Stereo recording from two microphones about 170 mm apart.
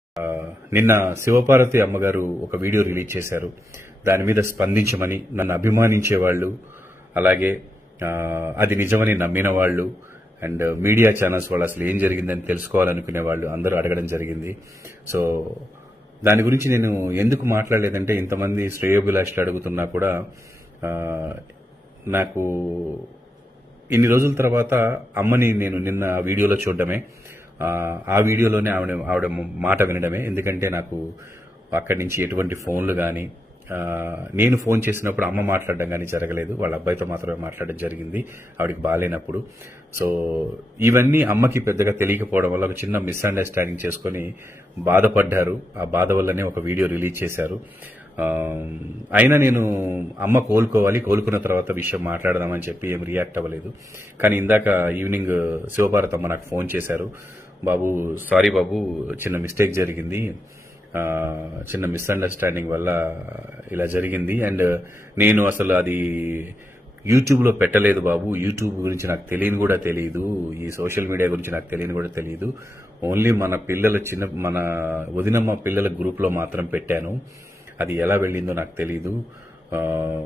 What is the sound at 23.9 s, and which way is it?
A man's voice, 15° right (ahead or behind).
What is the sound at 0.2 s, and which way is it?
Speech, 15° right (ahead or behind).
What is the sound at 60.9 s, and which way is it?
Speech, 15° right (ahead or behind).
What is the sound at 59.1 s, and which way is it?
A man's voice, 10° right (ahead or behind).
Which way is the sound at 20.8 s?
15° right (ahead or behind).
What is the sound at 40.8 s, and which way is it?
A man's voice, 15° right (ahead or behind).